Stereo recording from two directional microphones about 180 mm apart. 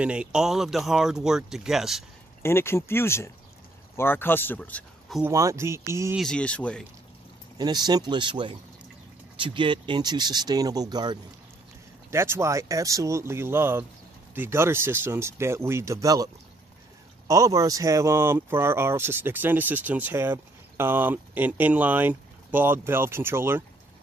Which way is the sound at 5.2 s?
15° right (ahead or behind).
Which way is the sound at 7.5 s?
20° right (ahead or behind).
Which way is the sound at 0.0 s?
5° right (ahead or behind).